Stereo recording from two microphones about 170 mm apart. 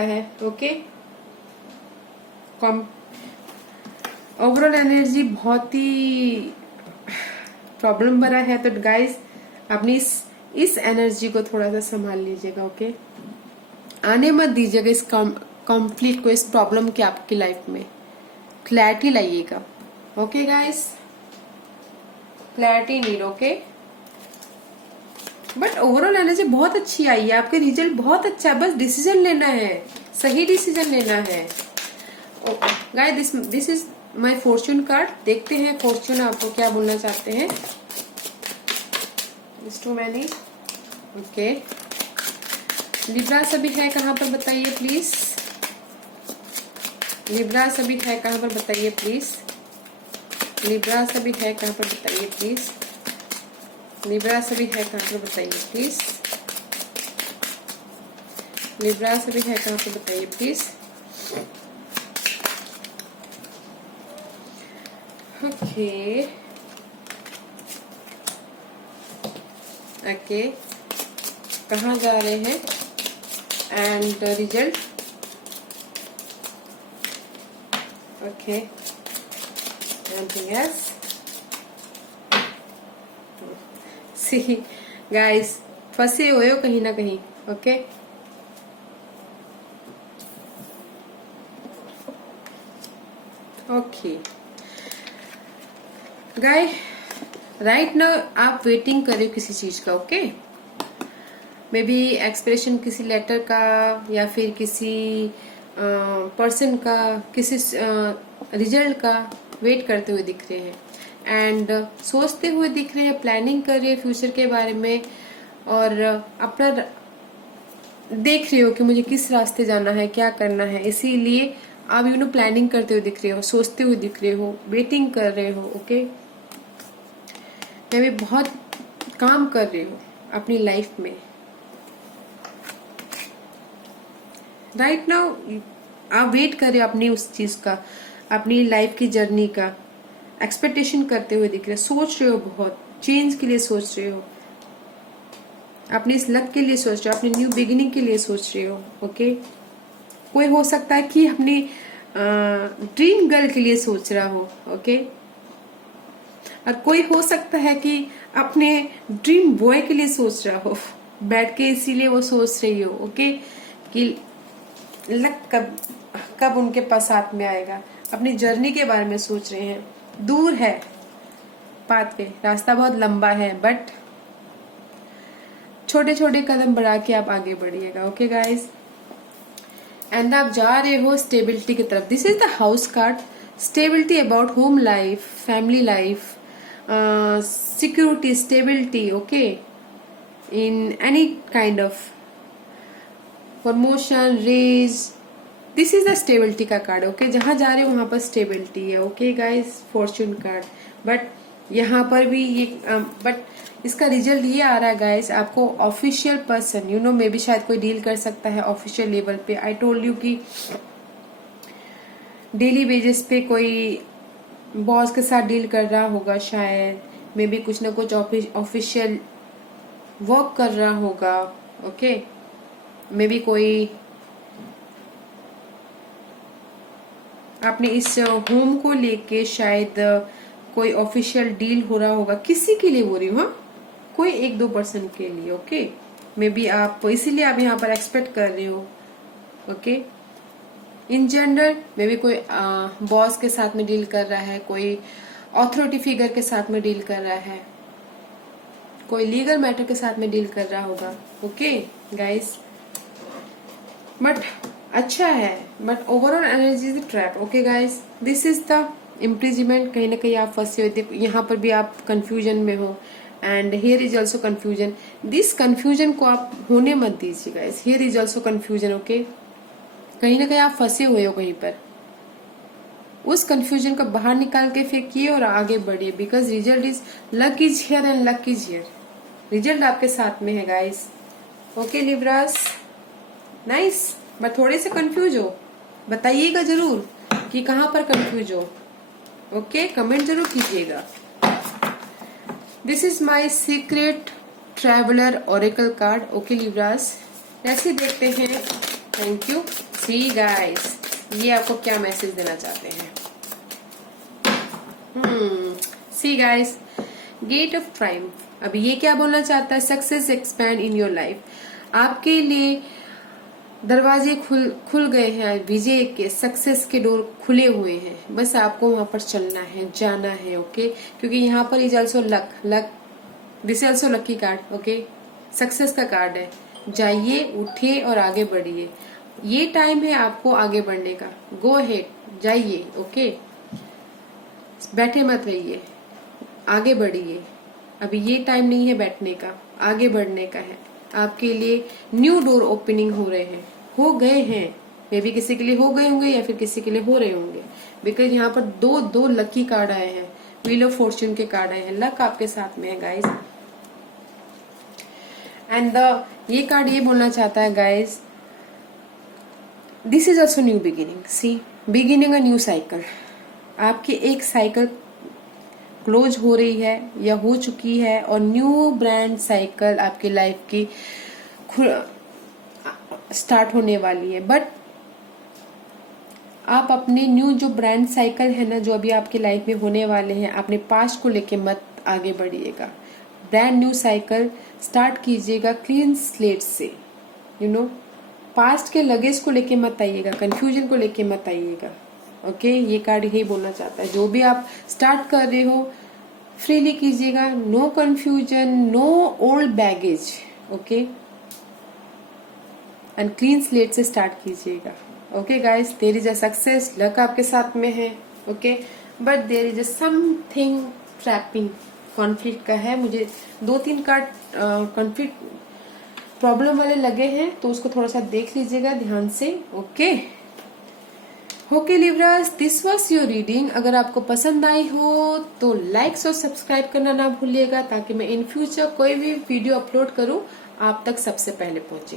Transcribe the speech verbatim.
है। Okay, overall energy बहुत ही problem भरा है, तो गाइस अपनी इस इस एनर्जी को थोड़ा सा संभाल लीजिएगा। ओके, आने मत दीजिएगा इस कॉन्फ्लिक्ट को, इस प्रॉब्लम के आपकी लाइफ में। क्लैरिटी लाइएगा। Okay guys, clarity need. Okay, but overall energy बहुत अच्छी आई है, आपके रिजल्ट बहुत अच्छा है, बस डिसीजन लेना है, सही डिसीजन लेना है। Guys this this is my Fortune card. देखते हैं फॉर्च्यून आपको क्या बोलना चाहते हैं। To many. ओके, लिब्रा सभी है कहाँ पर बताइए प्लीज। लिब्रा सभी है कहाँ पर बताइए प्लीज। लिब्रा सभी है कहाँ पर बताइए प्लीज। लिब्रा सभी है कहाँ पर बताइए प्लीज। लिब्रा सभी है कहाँ पर बताइए प्लीज। ओके ओके, कहाँ जा रहे हैं and result. Okay, anything else. See guys, फंसे हुए हो कहीं ना कहीं। ओके, ओके गाय, राइट नाउ आप वेटिंग कर रहे हो किसी चीज का। ओके, मे बी एक्सप्रेशन किसी लेटर का, या फिर किसी पर्सन uh, का, किसी रिजल्ट uh, का वेट करते हुए दिख रहे हैं, एंड uh, सोचते हुए दिख रहे हैं, प्लानिंग कर रहे हैं फ्यूचर के बारे में, और uh, अपना देख रहे हो कि मुझे किस रास्ते जाना है, क्या करना है, इसीलिए आप यू नो प्लानिंग करते हुए दिख रहे हो, सोचते हुए दिख रहे हो, वेटिंग कर रहे हो। ओके, मैं भी बहुत काम कर रही हूँ अपनी लाइफ में। राइट नाउ आप वेट कर रहे हो अपनी उस चीज का, अपनी लाइफ की जर्नी का एक्सपेक्टेशन करते हुए दिख रहे हो, सोच रहे हो, बहुत चेंज के लिए सोच रहे हो, अपनी इस लक के लिए सोच रहे हो, अपनी न्यू बिगिनिंग के लिए सोच रहे हो। ओके, कोई हो सकता है कि अपनी ड्रीम गर्ल के लिए सोच रहा हो। ओके, और कोई हो सकता है कि अपने ड्रीम बॉय के लिए सोच रहा हो बैठ के, इसीलिए वो सोच रही हो। ओके, कि लक कब कब उनके पास हाथ में आएगा, अपनी जर्नी के बारे में सोच रहे हैं। दूर है पाथ पे, रास्ता बहुत लंबा है, बट छोटे छोटे कदम बढ़ा के आप आगे बढ़िएगा। ओके गाइस, एंड आप जा रहे हो स्टेबिलिटी की तरफ। This is the house card. Stability about home life, family life, security, stability. Okay, in any kind of promotion, raise, this is the stability का कार्ड। ओके, जहां जा रहे हो वहां पर स्टेबिलिटी है। Okay guys, Fortune card. But यहाँ पर भी ये बट uh, इसका रिजल्ट ये आ रहा है गाइस, आपको official person, you know may be शायद कोई डील कर सकता है ऑफिशियल लेवल पे। आई टोल्ड यू कि डेली बेसिस पे कोई बॉस के साथ डील कर रहा होगा, शायद मे बी कुछ ना कुछ ऑफिशियल वर्क कर रहा होगा। ओके, मे बी कोई आपने इस होम को लेके शायद कोई ऑफिशियल डील हो रहा होगा, किसी के लिए हो रही हूँ, हाँ, कोई एक दो पर्सन के लिए, ओके। मे बी आप इसीलिए आप यहाँ पर एक्सपेक्ट कर रहे हो, okay. In general may be कोई बॉस के साथ में डील कर रहा है, कोई ऑथोरिटी फिगर के साथ में डील कर रहा है, कोई लीगल मैटर के साथ में डील कर रहा होगा, ओके गाइस। बट अच्छा है, but overall energy is trap, okay guys. This is the imprisonment. कहीं ना कहीं आप फंसे हो, यहाँ पर भी आप कंफ्यूजन में हो, and here is also confusion. This confusion को आप होने मत दीजिए guys, here is also confusion, okay. कहीं ना कहीं आप फंसे हुए हो कहीं पर, उस कंफ्यूजन को बाहर निकाल के फेंकिए और आगे बढ़िए, because result is luck is here and luck is here. Result आपके साथ में है guys, okay Libras, nice. But थोड़े से कंफ्यूज हो, बताइएगा जरूर कि कहां पर कंफ्यूज हो, ओके, कमेंट जरूर कीजिएगा। This is my secret traveller Oracle card, okay Libras. ऐसे देखते हैं, थैंक यू। सी गाइस, ये आपको क्या मैसेज देना चाहते हैं? हम्म see guys, gate of Triumph. अब ये क्या बोलना चाहता है? Success expand in your life. आपके लिए दरवाजे खुल खुल गए हैं, विजय के, सक्सेस के डोर खुले हुए हैं। बस आपको वहां पर चलना है, जाना है, ओके। क्योंकि यहाँ पर is also luck, luck this is also lucky card, okay. Success का कार्ड है। जाइए, उठिए और आगे बढ़िए। ये टाइम है आपको आगे बढ़ने का। गो अहेड, जाइए, ओके। बैठे मत रहिए, आगे बढ़िए। अभी ये टाइम नहीं है बैठने का, आगे बढ़ने का है। आपके लिए न्यू डोर ओपनिंग हो रहे हैं, हो गए हैं। मे बी किसी के लिए हो गए होंगे या फिर किसी के लिए हो रहे होंगे, बिकॉज यहाँ पर दो दो लकी कार्ड आए हैं, व्हील ऑफ फॉर्च्यून के कार्ड आए हैं। लक आपके साथ में है गाइस। एंड द ये कार्ड ये बोलना चाहता है guys, this is also new beginning. C, beginning a new cycle. आपकी एक साइकिल क्लोज हो रही है या हो चुकी है, और न्यू ब्रांड साइकिल आपकी लाइफ की स्टार्ट होने वाली है। बट आप अपने न्यू जो ब्रांड साइकिल है ना, जो अभी आपकी लाइफ में होने वाले हैं, अपने पास्ट को लेके मत आगे बढ़िएगा। ब्रांड न्यू साइकिल स्टार्ट कीजिएगा क्लीन स्लेट से, यू नो। पास्ट के लगेज को लेके मत आइएगा, कंफ्यूजन को लेके मत आइएगा, ओके। ये कार्ड यही बोलना चाहता है। जो भी आप स्टार्ट कर रहे हो फ्रीली कीजिएगा, no confusion, no old baggage, okay, and clean slate से स्टार्ट कीजिएगा, okay guys. There is a success, luck आपके साथ में है, okay. But there is a something trapping, conflict का है। मुझे दो तीन कार्ड कॉन्फ्लिक्ट प्रॉब्लम वाले लगे हैं, तो उसको थोड़ा सा देख लीजिएगा ध्यान से, okay. Okay Libras, this was your reading. अगर आपको पसंद आई हो तो लाइक्स और सब्सक्राइब करना ना भूलिएगा, ताकि मैं इन फ्यूचर कोई भी वीडियो अपलोड करूं आप तक सबसे पहले पहुंचे।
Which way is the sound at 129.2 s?
65° right (ahead or behind).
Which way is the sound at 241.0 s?
70° right (ahead or behind).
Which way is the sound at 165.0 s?
65° right (ahead or behind).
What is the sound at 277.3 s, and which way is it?
Speech, 70° right (ahead or behind).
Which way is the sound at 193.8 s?
60° right (ahead or behind).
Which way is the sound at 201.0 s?
60° right (ahead or behind).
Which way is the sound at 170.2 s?
65° right (ahead or behind).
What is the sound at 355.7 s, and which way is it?
A woman's voice, 65° right (ahead or behind).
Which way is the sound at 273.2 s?
65° right (ahead or behind).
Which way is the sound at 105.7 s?
60° right (ahead or behind).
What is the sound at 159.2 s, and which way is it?
Speech, 65° right (ahead or behind).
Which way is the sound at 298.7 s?
5° right (ahead or behind).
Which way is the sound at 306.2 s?
75° right (ahead or behind).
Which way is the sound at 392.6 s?
65° right (ahead or behind).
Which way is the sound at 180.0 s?
65° right (ahead or behind).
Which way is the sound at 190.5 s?
60° right (ahead or behind).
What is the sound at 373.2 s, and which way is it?
A woman's voice, 60° right (ahead or behind).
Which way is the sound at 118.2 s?
70° right (ahead or behind).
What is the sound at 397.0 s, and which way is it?
Speech, 65° right (ahead or behind).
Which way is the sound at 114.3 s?
70° right (ahead or behind).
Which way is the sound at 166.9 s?
60° right (ahead or behind).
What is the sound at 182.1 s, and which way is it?
A woman's voice, 65° right (ahead or behind).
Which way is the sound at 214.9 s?
60° right (ahead or behind).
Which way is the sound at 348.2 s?
75° right (ahead or behind).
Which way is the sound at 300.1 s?
75° right (ahead or behind).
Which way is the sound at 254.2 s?
70° right (ahead or behind).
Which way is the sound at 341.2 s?
70° right (ahead or behind).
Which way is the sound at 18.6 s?
65° right (ahead or behind).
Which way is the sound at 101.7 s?
70° right (ahead or behind).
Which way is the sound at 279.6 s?
65° right (ahead or behind).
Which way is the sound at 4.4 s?
75° right (ahead or behind).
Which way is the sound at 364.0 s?
65° right (ahead or behind).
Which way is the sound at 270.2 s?
65° right (ahead or behind).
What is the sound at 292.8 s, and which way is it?
Speech, 75° right (ahead or behind).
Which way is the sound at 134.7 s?
70° right (ahead or behind).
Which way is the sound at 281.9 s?
65° right (ahead or behind).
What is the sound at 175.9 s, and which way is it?
Speech, 65° right (ahead or behind).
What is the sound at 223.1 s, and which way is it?
Speech, 65° right (ahead or behind).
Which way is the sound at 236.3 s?
70° right (ahead or behind).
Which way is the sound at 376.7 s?
60° right (ahead or behind).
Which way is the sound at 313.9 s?
70° right (ahead or behind).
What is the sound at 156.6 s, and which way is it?
A woman's voice, 60° right (ahead or behind).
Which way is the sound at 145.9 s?
60° right (ahead or behind).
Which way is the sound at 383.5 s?
65° right (ahead or behind).